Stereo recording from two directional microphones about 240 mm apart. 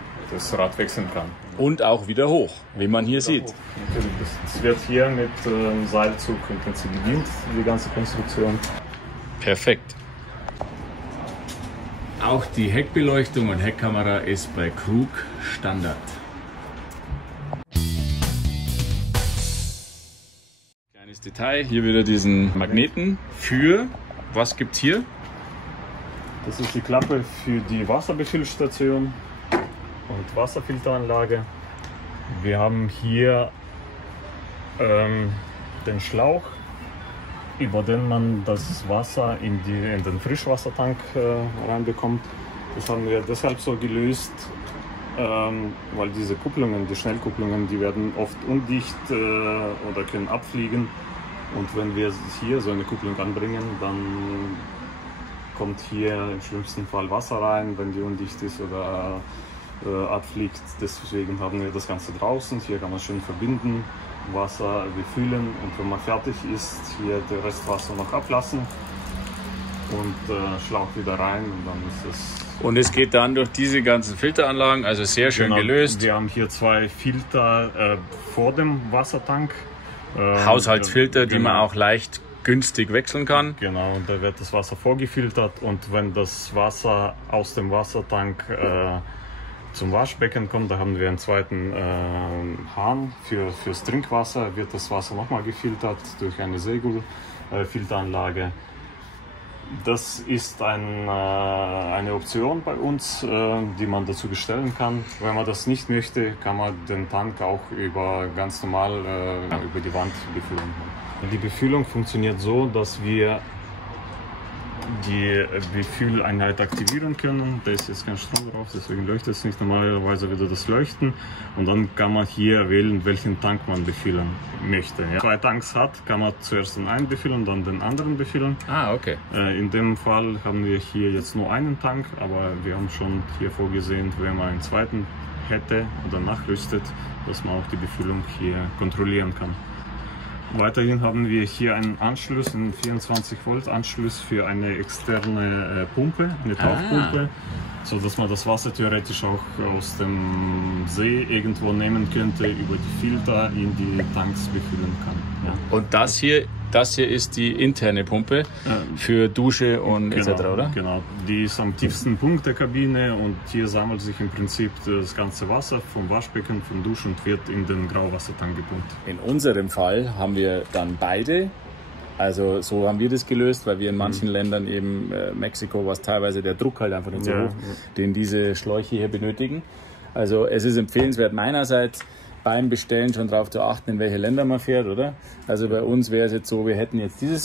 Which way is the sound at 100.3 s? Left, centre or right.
Centre.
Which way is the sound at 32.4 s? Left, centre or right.
Left.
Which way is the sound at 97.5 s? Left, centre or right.
Centre.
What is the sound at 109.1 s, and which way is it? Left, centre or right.
Speech, centre.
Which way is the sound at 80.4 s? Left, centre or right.
Centre.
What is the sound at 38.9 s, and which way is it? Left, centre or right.
Speech, left.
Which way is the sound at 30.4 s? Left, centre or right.
Left.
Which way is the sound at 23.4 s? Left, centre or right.
Centre.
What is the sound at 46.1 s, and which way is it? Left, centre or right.
Speech, centre.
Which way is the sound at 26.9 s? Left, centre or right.
Centre.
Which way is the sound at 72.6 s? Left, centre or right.
Centre.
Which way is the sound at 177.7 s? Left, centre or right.
Centre.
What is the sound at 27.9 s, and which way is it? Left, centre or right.
Speech, left.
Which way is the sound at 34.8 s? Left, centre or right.
Left.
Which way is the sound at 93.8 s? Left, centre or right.
Centre.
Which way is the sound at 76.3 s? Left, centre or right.
Left.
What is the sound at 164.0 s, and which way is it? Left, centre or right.
Speech, left.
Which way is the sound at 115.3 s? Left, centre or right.
Left.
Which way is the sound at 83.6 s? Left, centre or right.
Left.